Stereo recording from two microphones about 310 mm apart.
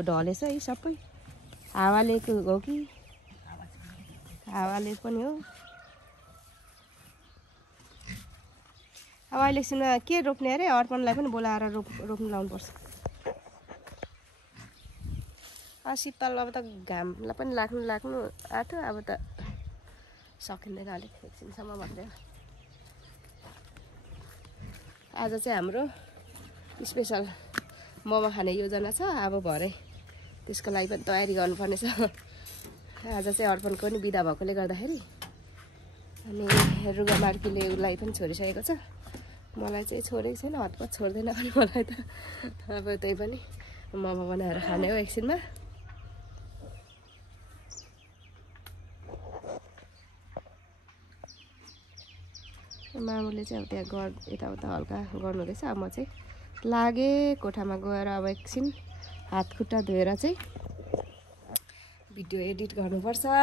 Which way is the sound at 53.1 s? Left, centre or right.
Centre.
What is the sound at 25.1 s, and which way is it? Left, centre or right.
Speech, centre.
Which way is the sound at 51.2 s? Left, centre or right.
Right.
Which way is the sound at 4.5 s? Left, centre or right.
Centre.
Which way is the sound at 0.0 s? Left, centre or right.
Centre.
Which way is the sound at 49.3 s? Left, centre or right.
Right.